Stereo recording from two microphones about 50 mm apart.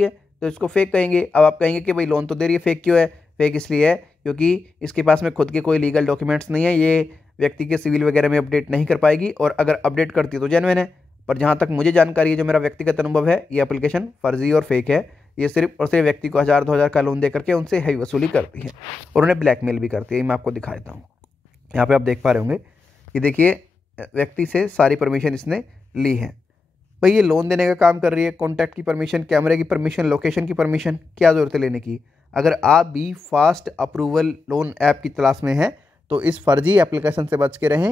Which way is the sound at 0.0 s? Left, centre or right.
Centre.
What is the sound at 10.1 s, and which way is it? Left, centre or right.
A man's voice, centre.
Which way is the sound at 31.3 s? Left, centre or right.
Centre.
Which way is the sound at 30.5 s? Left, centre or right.
Centre.